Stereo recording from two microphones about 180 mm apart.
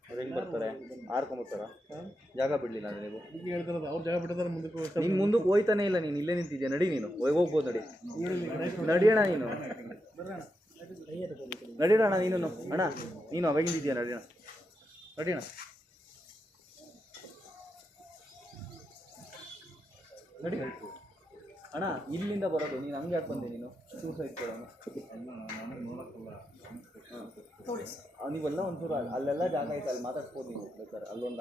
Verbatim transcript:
ಅವ್ರು ಹೆಂಗೆ ಬರ್ತಾರೆ ಆರ್ಕೊಂಬರ್ತಾರ ಜಾಗ ಬಿಡಲಿಲ್ಲ ಅಂದರೆ ನೀವು ಈಗ ಹೇಳ್ತಾರದು ಅವ್ರು ಜಾಗ ಬಿಟ್ಟಿದ್ದಾರೆ ಮುಂದಕ್ಕೆ ನೀನು ಮುಂದಕ್ಕೆ ಹೋಯ್ತಾನೆ ಇಲ್ಲ ನೀನು ಇಲ್ಲೇ ನಿಂತಿದ್ಯಾ ನಡಿ ನೀನು ಹೋಗ್ಬೋದು ನಡಿ ನಡಿಯೋಣ ನೀನು ನಡಿಯೋಣ ಅಣ್ಣ ನೀನು ಅಣ್ಣ ನೀನು ಅವಾಗಿಂದಿದ್ಯಾ ನಡಿಯೋಣ ನಡಿಯೋಣ ನಡಿ ಅಣ್ಣ ಇಲ್ಲಿಂದ ಬರೋದು ನೀನು ಹಂಗೆ ಯಾಕೆ ಬಂದೆ ನೀನು ಸೂಸೈಡ್ ಕೊಡೋಣ ನೀವೆಲ್ಲ ಒಂಚೂರು ಅಲ್ಲೆಲ್ಲ ಜಾಗ ಐತೆ ಅಲ್ಲಿ ಮಾತಾಡ್ಸ್ಬೋದು ನೀವು ಬೇಕಾದ್ರೆ ಅಲ್ಲೊಂದು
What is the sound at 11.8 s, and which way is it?
A man's voice, 20° right (ahead or behind).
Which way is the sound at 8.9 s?
20° right (ahead or behind).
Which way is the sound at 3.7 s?
20° right (ahead or behind).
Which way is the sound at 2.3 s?
20° right (ahead or behind).